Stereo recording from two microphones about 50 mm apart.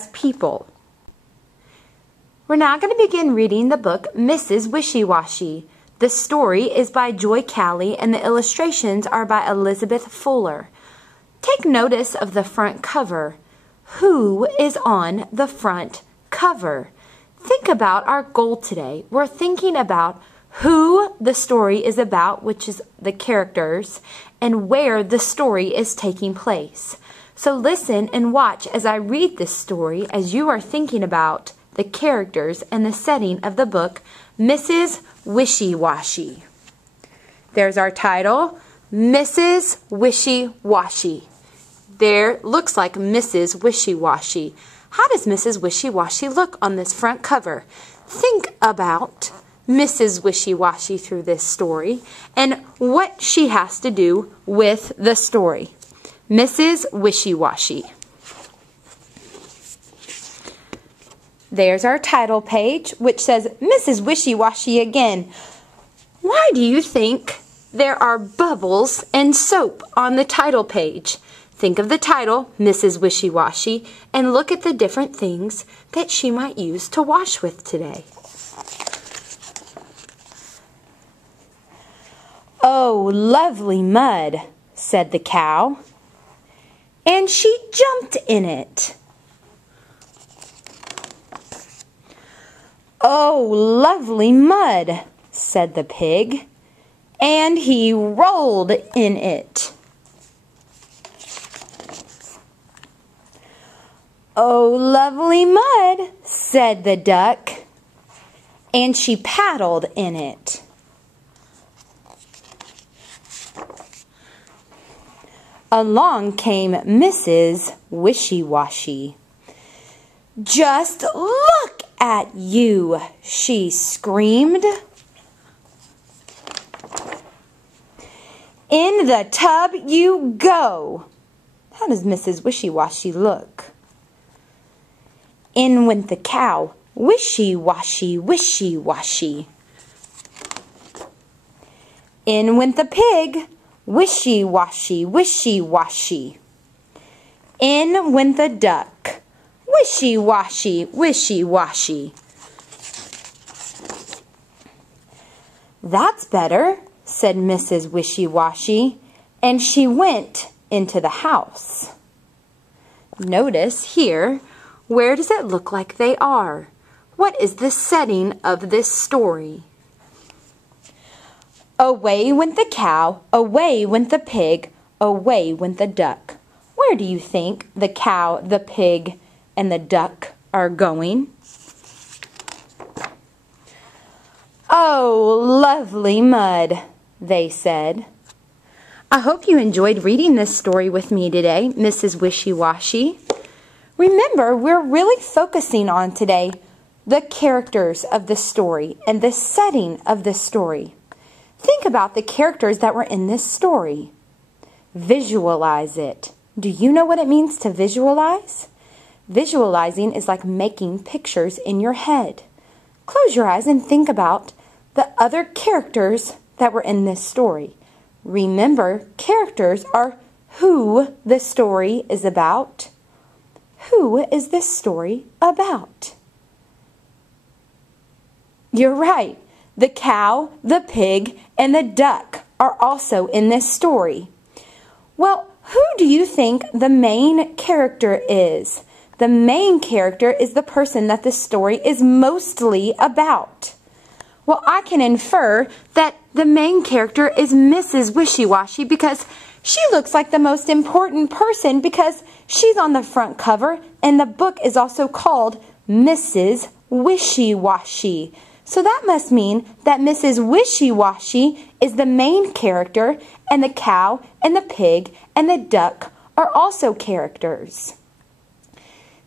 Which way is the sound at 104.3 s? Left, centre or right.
Left.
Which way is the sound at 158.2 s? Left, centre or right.
Centre.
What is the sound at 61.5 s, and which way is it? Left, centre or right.
A woman's voice, centre.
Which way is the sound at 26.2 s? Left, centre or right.
Centre.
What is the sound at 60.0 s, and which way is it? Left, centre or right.
Walk, centre.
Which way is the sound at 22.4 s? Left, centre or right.
Left.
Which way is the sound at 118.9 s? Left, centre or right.
Centre.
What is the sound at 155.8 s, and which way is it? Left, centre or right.
A woman's voice, centre.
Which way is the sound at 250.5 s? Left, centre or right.
Left.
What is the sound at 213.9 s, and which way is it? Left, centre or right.
A woman's voice, centre.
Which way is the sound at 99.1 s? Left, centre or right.
Centre.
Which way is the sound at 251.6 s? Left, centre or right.
Left.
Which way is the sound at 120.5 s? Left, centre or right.
Centre.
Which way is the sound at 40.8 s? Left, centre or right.
Left.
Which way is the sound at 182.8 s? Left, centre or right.
Centre.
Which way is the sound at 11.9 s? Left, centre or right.
Left.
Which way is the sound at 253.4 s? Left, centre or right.
Centre.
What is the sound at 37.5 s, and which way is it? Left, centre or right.
A woman's voice, centre.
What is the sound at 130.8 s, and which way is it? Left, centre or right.
Speech, centre.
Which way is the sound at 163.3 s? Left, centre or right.
Left.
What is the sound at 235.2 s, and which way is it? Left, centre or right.
A woman's voice, left.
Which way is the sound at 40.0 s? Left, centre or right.
Centre.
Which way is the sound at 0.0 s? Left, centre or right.
Centre.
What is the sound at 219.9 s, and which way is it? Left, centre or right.
A woman's voice, centre.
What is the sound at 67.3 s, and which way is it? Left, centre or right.
A woman's voice, centre.